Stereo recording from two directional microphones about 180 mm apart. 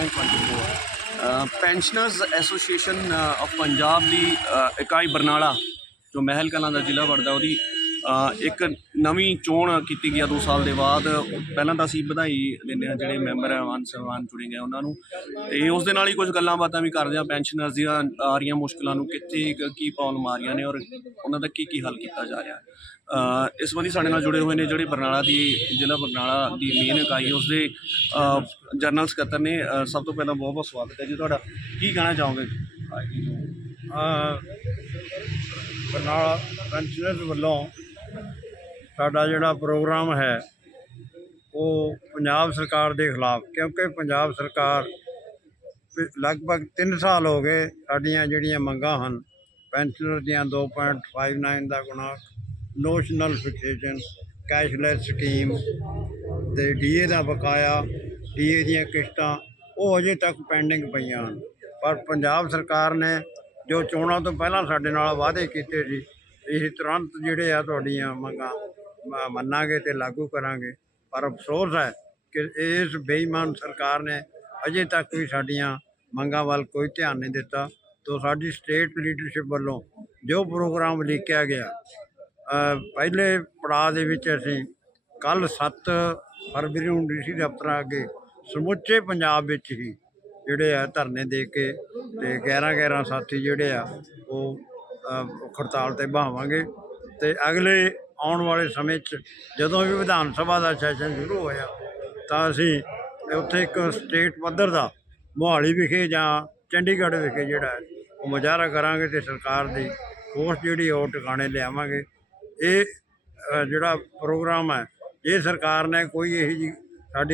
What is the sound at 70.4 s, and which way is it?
Speech, 5° left (ahead or behind).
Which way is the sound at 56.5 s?
55° left (ahead or behind).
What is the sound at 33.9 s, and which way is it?
A man's voice, 5° left (ahead or behind).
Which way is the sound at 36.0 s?
5° left (ahead or behind).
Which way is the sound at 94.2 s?
10° left (ahead or behind).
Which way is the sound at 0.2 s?
40° left (ahead or behind).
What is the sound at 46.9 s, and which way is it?
A man's voice, 20° left (ahead or behind).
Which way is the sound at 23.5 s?
5° left (ahead or behind).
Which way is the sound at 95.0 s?
10° left (ahead or behind).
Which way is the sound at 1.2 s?
20° left (ahead or behind).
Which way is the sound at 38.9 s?
5° left (ahead or behind).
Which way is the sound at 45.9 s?
15° left (ahead or behind).